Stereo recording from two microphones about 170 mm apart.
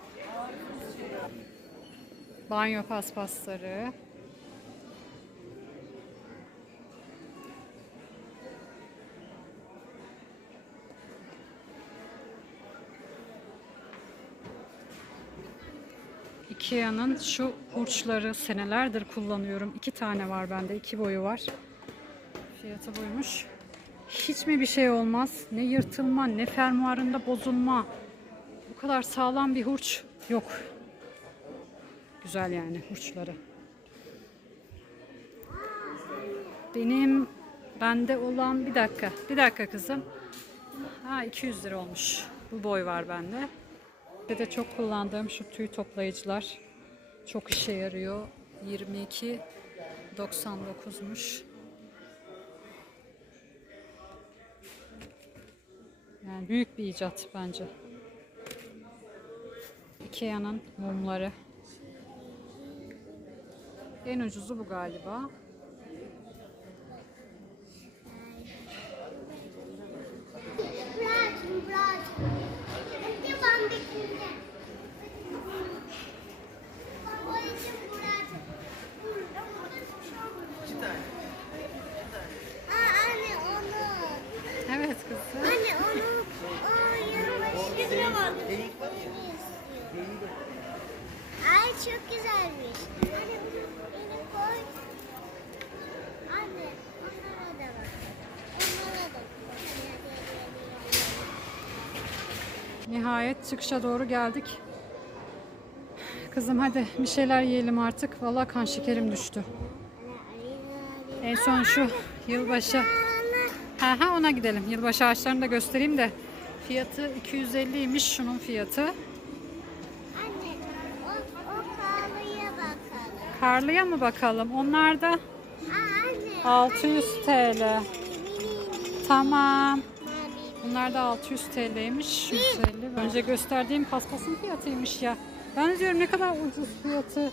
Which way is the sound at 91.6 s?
90° right.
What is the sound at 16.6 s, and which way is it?
Speech, centre (ahead or behind).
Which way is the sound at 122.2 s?
30° right (ahead or behind).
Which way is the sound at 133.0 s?
5° right (ahead or behind).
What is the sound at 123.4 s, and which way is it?
Speech, 5° right (ahead or behind).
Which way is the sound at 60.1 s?
Centre (ahead or behind).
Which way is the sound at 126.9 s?
25° right (ahead or behind).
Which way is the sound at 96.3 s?
90° right.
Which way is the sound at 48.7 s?
30° right (ahead or behind).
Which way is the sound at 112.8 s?
90° right.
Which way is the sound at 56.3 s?
5° right (ahead or behind).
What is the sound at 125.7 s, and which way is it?
Children playing, 90° right.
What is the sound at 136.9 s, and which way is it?
Speech, 15° left (ahead or behind).